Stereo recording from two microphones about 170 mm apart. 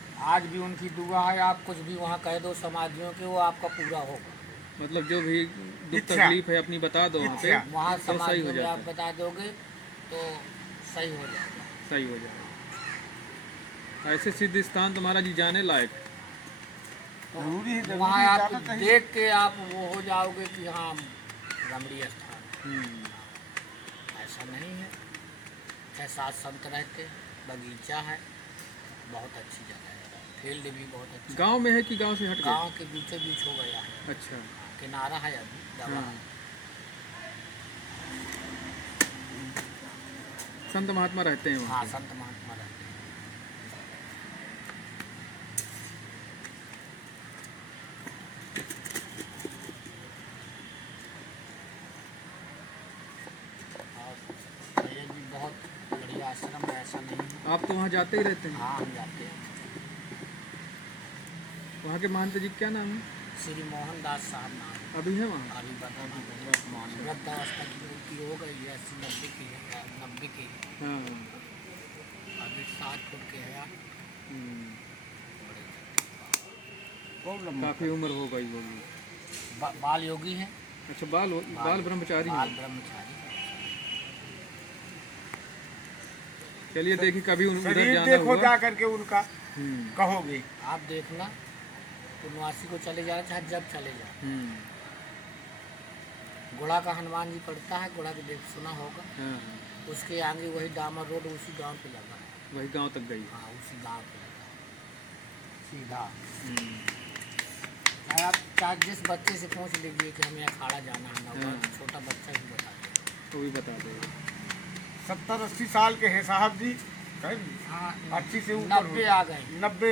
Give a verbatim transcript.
आज भी उनकी दुआ है, आप कुछ भी वहाँ कह दो समाजियों के, वो आपका पूरा होगा। मतलब जो भी दुख तकलीफ है अपनी बता दो वहाँ पे, वहाँ तो समाज सही हो जाएगा। आप बता दोगे तो सही हो जाएगा, सही हो जाएगा। ऐसे सिद्ध स्थान तुम्हारा जी जाने लायक जरूरी है, वहाँ आप देख के आप वो हो जाओगे कि हाँ रमणीय स्थान। ऐसा नहीं है, छः सात संत रहते, बगीचा है, बहुत अच्छी जगह है, फील्ड भी बहुत अच्छा। गांव में है कि गांव से हट? गांव के बीचों बीच हो गया है। अच्छा, किनारा है अभी दवा। हाँ। संत महात्मा रहते हैं वहाँ? हाँ, संत महात्मा रहते हैं। ये भी बहुत बढ़िया आश्रम है, ऐसा नहीं है। आप तो वहाँ जाते ही रहते हैं? हाँ, हम जाते हैं। वहाँ के महंत जी क्या नाम है? श्री मोहन दास साहब नाम। अभी है वहाँ? अभी बता वृद्धावस्था की हो गई है, अस्सी नब्बे की है, नब्बे की है। हाँ, अभी सात फुट के है। काफी उम्र हो गई होगी। बा, बाल योगी हैं। अच्छा, बाल बाल, बाल ब्रह्मचारी। बाल ब्रह्मचारी। चलिए देखिए, कभी उधर जाना देखो होगा। जा करके उनका कहोगे आप देखना, पूर्णवासी को चले जाना चाहे जब चले जाए। गुड़ा का हनुमान जी पड़ता है, गुड़ा के देख सुना होगा। हाँ। उसके आगे वही डामर रोड उसी गांव पे लगा है। वही गांव तक गई? हाँ, उसी गांव पे लगा सीधा। चाहे आप चाहे जिस बच्चे से पूछ लीजिए कि हमें अखाड़ा जाना है, हाँ। छोटा बच्चा भी बता देगा, वो भी बता देगा। सत्तर अस्सी साल के हैं साहब जी। हाँ, अस्सी से ऊपर नब्बे आ गए। नब्बे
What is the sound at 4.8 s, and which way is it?
Speech, 75° left (ahead or behind).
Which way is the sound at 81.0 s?
40° left (ahead or behind).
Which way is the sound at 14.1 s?
80° left.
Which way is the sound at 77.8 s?
45° left (ahead or behind).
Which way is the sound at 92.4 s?
20° left (ahead or behind).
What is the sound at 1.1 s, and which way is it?
Speech, 15° left (ahead or behind).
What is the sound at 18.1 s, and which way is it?
Speech, 5° right (ahead or behind).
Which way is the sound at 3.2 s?
10° left (ahead or behind).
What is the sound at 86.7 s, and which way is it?
Speech, 75° left (ahead or behind).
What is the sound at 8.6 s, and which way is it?
Speech, 25° left (ahead or behind).